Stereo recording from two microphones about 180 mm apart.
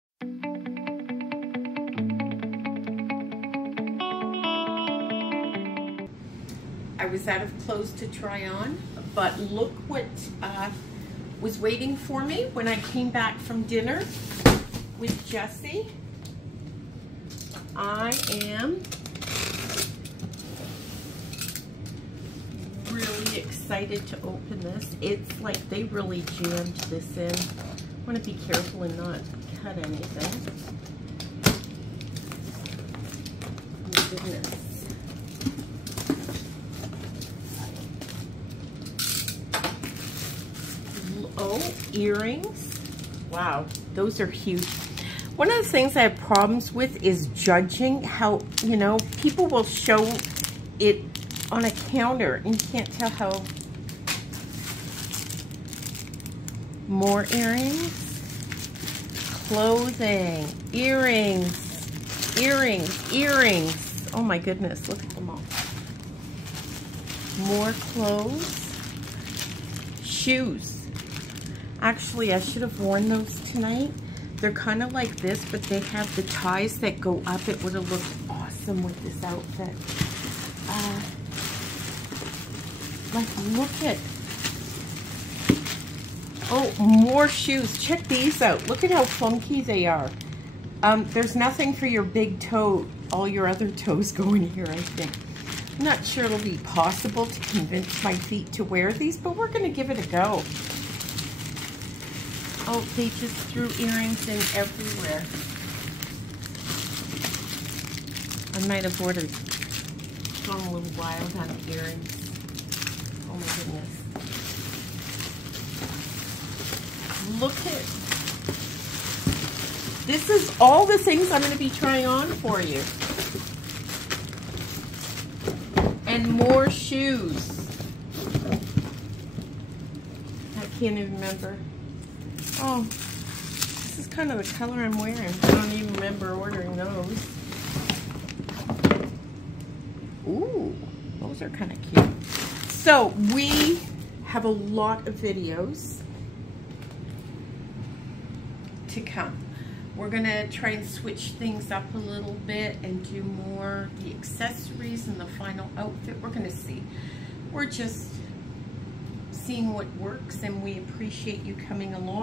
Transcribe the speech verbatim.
I was out of clothes to try on, but look what uh, was waiting for me when I came back from dinner with Jesse. I am really excited to open this. It's like they really jammed this in. I want to be careful and not cut anything. Oh, goodness. Oh, earrings. Wow, those are huge. One of the things I have problems with is judging how, you know, people will show it on a counter and you can't tell how. More earrings, clothing, earrings, earrings, earrings. Oh my goodness, look at them all. More clothes, shoes. Actually, I should have worn those tonight. They're kind of like this, but they have the ties that go up. It would have looked awesome with this outfit. Uh, like, look at... Oh, more shoes. Check these out. Look at how funky they are. Um, there's nothing for your big toe. All your other toes go in here, I think. I'm not sure it'll be possible to convince my feet to wear these, but we're going to give it a go. Oh, they just threw earrings in everywhere. I might have ordered, gone a little wild on earrings. Oh my goodness. Look at, this is all the things I'm going to be trying on for you. And more shoes. I can't even remember. Oh, this is kind of the color I'm wearing. I don't even remember ordering those. Ooh, those are kind of cute. So we have a lot of videos to come. We're gonna try and switch things up a little bit and do more the accessories and the final outfit. We're gonna see. We're just seeing what works, and we appreciate you coming along.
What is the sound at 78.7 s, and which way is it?
Speech, 20° left (ahead or behind).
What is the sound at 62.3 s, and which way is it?
A woman's voice, centre (ahead or behind).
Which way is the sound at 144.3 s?
15° right (ahead or behind).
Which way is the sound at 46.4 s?
15° right (ahead or behind).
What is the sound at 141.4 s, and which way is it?
Speech, 10° left (ahead or behind).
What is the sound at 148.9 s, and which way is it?
A woman's voice, 5° right (ahead or behind).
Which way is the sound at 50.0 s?
Centre (ahead or behind).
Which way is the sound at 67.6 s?
Centre (ahead or behind).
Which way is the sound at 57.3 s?
5° left (ahead or behind).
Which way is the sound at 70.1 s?
5° right (ahead or behind).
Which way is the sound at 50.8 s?
15° right (ahead or behind).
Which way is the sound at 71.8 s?
15° right (ahead or behind).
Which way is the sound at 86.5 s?
5° right (ahead or behind).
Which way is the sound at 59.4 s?
Centre (ahead or behind).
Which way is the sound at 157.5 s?
Centre (ahead or behind).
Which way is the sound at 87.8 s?
15° right (ahead or behind).